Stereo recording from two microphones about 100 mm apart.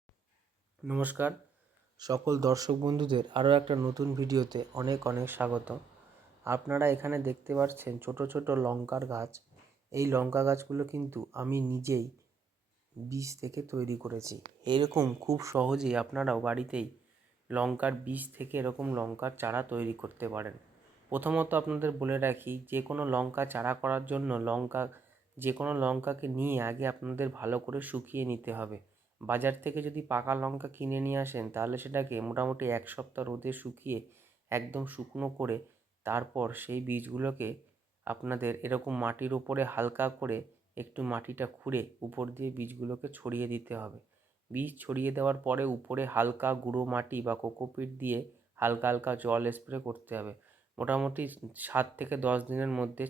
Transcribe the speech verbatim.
নমস্কার সকল দর্শক বন্ধুদের আরও একটা নতুন ভিডিওতে অনেক অনেক স্বাগত। আপনারা এখানে দেখতে পাচ্ছেন ছোট ছোট লঙ্কার গাছ। এই লঙ্কা গাছগুলো কিন্তু আমি নিজেই বীজ থেকে তৈরি করেছি। এরকম খুব সহজেই আপনারাও বাড়িতেই লঙ্কার বীজ থেকে এরকম লঙ্কার চারা তৈরি করতে পারেন। প্রথমত আপনাদের বলে রাখি, যে কোনো লঙ্কা চারা করার জন্য লঙ্কা যে কোনো লঙ্কাকে নিয়ে আগে আপনাদের ভালো করে শুকিয়ে নিতে হবে। বাজার থেকে যদি পাকা লঙ্কা কিনে নিয়ে আসেন তাহলে সেটাকে মোটামুটি এক সপ্তাহ রোদে শুকিয়ে একদম শুকনো করে তারপর সেই বীজগুলোকে আপনাদের এরকম মাটির উপরে হালকা করে একটু মাটিটা খুঁড়ে উপর দিয়ে বীজগুলোকে ছড়িয়ে দিতে হবে। বীজ ছড়িয়ে দেওয়ার পরে উপরে হালকা গুঁড়ো মাটি বা কোকোপিট দিয়ে হালকা হালকা জল স্প্রে করতে হবে। মোটামুটি সাত থেকে দশ দিনের মধ্যে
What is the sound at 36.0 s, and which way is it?
Speech, 25° right (ahead or behind).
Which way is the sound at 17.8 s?
15° right (ahead or behind).